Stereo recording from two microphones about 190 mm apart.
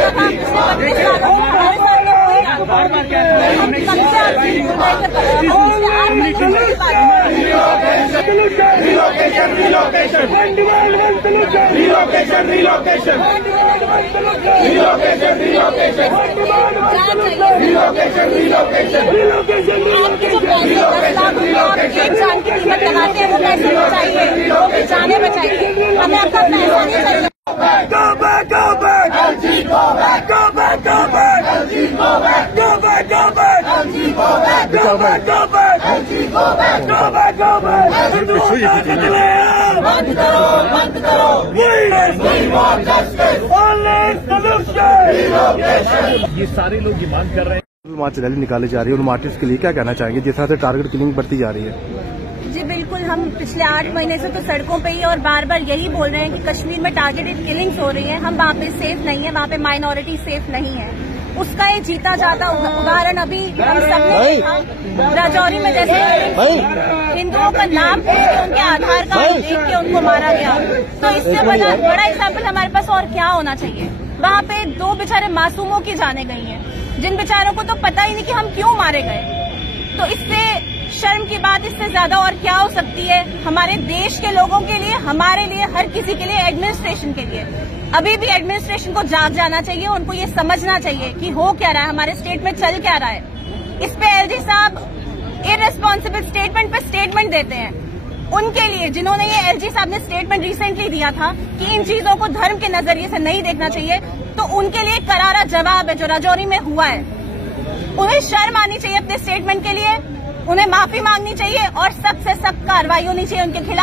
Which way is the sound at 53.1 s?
15° right (ahead or behind).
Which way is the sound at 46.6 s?
60° right (ahead or behind).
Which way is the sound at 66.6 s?
65° right (ahead or behind).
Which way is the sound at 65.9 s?
30° right (ahead or behind).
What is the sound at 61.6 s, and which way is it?
A woman's voice, 10° right (ahead or behind).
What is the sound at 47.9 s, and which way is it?
A woman's voice, 10° right (ahead or behind).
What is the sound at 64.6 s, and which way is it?
Speech, 65° right (ahead or behind).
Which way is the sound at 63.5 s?
70° right (ahead or behind).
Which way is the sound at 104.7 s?
5° right (ahead or behind).